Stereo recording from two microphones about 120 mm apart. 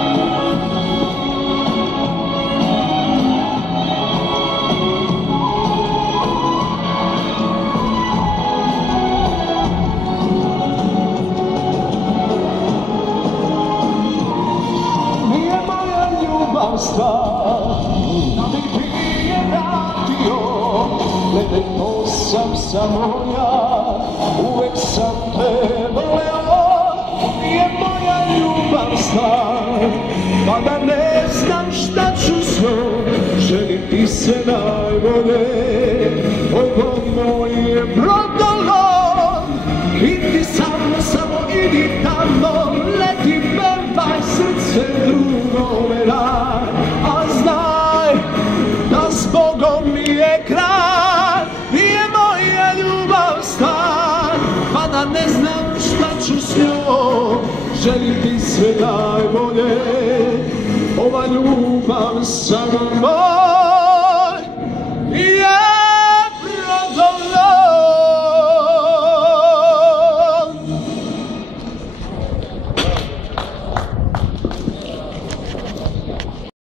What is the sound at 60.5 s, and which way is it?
Vehicle, 25° left (ahead or behind).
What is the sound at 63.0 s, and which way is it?
Music, 5° right (ahead or behind).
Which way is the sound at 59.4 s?
Centre (ahead or behind).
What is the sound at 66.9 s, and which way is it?
Music, 5° right (ahead or behind).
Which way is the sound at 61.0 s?
Centre (ahead or behind).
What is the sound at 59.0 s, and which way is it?
Music, 10° left (ahead or behind).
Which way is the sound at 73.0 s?
5° right (ahead or behind).